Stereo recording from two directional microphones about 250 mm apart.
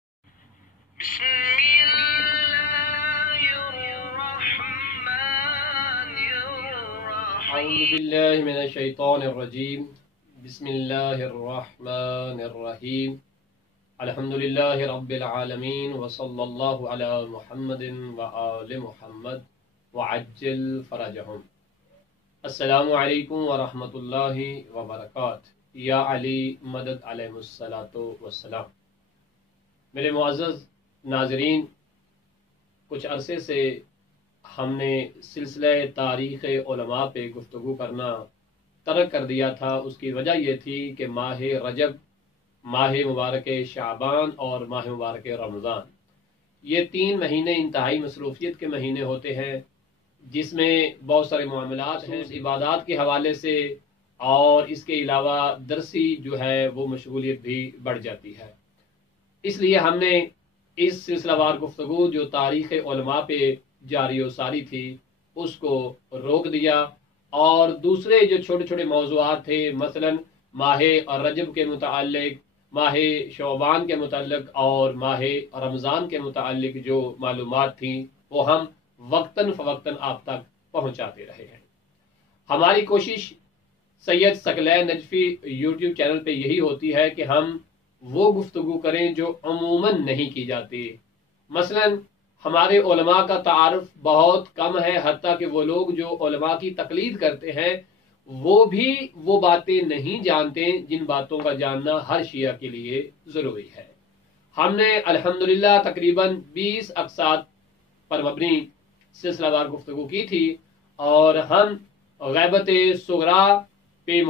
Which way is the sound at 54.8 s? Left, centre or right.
Centre.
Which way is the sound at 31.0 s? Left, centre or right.
Centre.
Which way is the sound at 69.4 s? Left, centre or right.
Centre.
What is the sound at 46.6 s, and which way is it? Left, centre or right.
Speech, centre.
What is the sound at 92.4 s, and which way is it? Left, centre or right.
Speech, centre.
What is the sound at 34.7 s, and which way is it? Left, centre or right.
Speech, centre.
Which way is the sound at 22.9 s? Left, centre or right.
Centre.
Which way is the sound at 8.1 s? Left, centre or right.
Centre.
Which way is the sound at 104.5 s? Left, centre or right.
Centre.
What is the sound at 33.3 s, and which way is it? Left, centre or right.
Speech, centre.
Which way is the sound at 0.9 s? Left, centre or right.
Left.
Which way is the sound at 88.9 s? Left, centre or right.
Centre.